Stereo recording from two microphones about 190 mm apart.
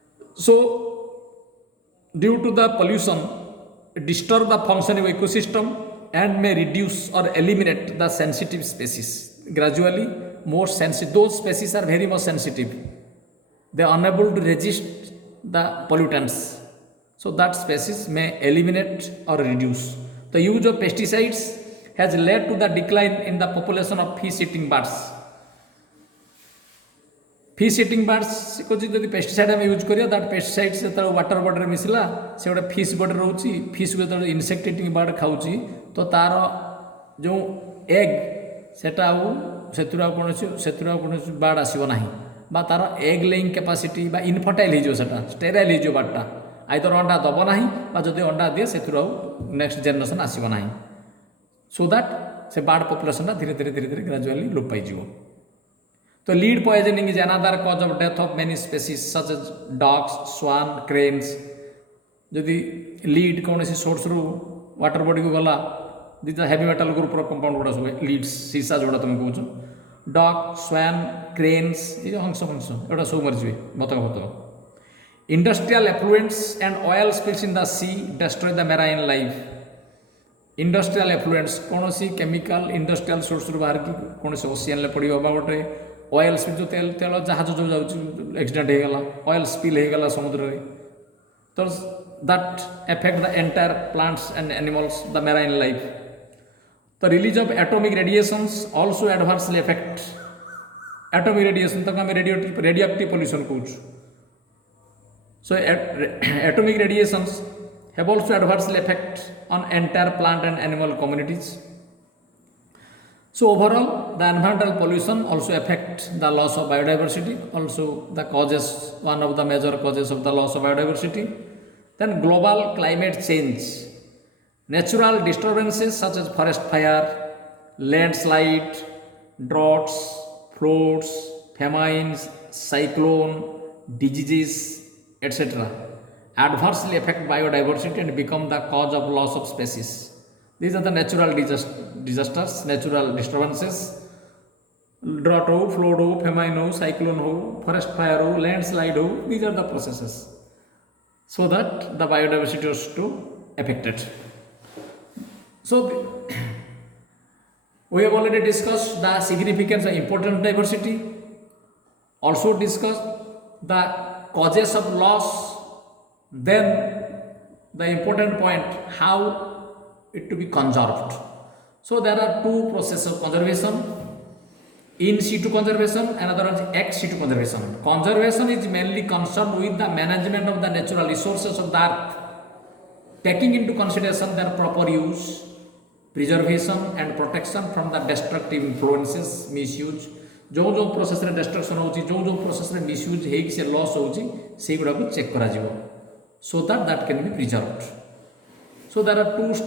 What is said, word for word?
So due to the pollution disturb the functioning of ecosystem and may reduce or eliminate the sensitive species. Gradually more sensitive, those species are very much sensitive, they are unable to resist the pollutants, so that species may eliminate or reduce. The use of pesticides has led to the decline in the population of fish eating birds. Fish eating birds को जदि pesticide आम use करिया that pesticide से तो water body मिसला से गोटे fish body रोची fish को जो इनसेक्ट इटिंग बर्ड खाऊची तो तार जो एग सेटा से कौन से कौन बर्ड आसो ना बा तार एग लेइंग कैपेसिटी बा इनफर्टाइल हो स्टेराइल हो बर्डटा आइदर अंडा दब ना जदि अंडा दिए से नेक्स्ट जेनेरेशन आसो ना सो दैट से बर्ड पॉपुलेशन धीरे धीरे धीरे धीरे ग्रेजुअली लोप पाई। तो lead poisoning is another cause of death of many species such as dogs, swan, cranes. जदि लीड कौन सी सोर्स रु वाटर बॉडी को गला दिता हेवी मेटल ग्रुप रो कंपाउंड गुड़ा सब लीड्स सीसा जोड़ा तुम कहूँ डॉग, स्वान, क्रेन्स ये हंस हंस एटा सब मरीजे बतक बतक। Industrial effluents and oil spills in the C destroy the marine life. Industrial effluents कौन सी केमिकल इंडस्ट्रियल सोर्स रु बाहर की कौन से ओशियन पड़ो गोटे ऑयल स्पिल जो तेल तेल जहाज जो जाऊँ एक्सीडेंट होगला ऑयल स्पिल होगला समुद्र में तो that effect the entire plants and animals the marine life. तो release of atomic radiations also adversely effect atomic radiation तक आम रेडियो रेडियो एक्टिव पॉल्यूशन कहूँ। So atomic radiations have also adversely effect on entire plant and animal communities. So overall the environmental pollution also affect the loss of biodiversity, also the causes one of the major causes of the loss of biodiversity. Then global climate change, natural disturbances such as forest fire, landslide, droughts, floods, famines, cyclone, diseases, et cetera adversely affect biodiversity and become the cause of loss of species. These are the natural disasters, natural disturbances, drought ho, flood ho, famine ho, cyclone ho, forest fire ho, landslide ho, these are the processes so that the biodiversity is to affected. So we have already discussed the significance and importance of diversity, also discussed the causes of loss. Then the important point, how it to be conserved. So there are two processes of conservation, in situ conservation, another is ex situ conservation. Conservation is mainly concerned with the management of the natural resources of the earth, taking into consideration their proper use, preservation and protection from the destructive influences, misuse. जो जो process रे destruction होची जो जो process रे misuse हेक से loss होची से गुडा को चेक करा जिवो so that that can be preserved. So there are two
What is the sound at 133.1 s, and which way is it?
A man's voice, 50° right (ahead or behind).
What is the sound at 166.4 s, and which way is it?
A man's voice, 60° right (ahead or behind).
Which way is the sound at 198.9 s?
60° right (ahead or behind).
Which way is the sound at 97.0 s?
55° right (ahead or behind).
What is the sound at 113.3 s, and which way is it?
A man's voice, 55° right (ahead or behind).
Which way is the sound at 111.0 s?
55° right (ahead or behind).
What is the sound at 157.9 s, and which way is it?
A man's voice, 60° right (ahead or behind).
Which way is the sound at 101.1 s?
55° right (ahead or behind).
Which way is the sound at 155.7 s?
60° right (ahead or behind).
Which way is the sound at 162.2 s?
50° right (ahead or behind).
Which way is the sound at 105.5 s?
55° right (ahead or behind).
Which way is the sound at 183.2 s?
60° right (ahead or behind).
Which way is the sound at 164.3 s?
60° right (ahead or behind).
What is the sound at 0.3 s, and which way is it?
A man's voice, 55° right (ahead or behind).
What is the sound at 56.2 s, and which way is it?
A man's voice, 55° right (ahead or behind).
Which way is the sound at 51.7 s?
55° right (ahead or behind).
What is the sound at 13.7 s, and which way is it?
A man's voice, 60° right (ahead or behind).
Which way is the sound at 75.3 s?
55° right (ahead or behind).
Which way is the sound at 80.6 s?
55° right (ahead or behind).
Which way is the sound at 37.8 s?
55° right (ahead or behind).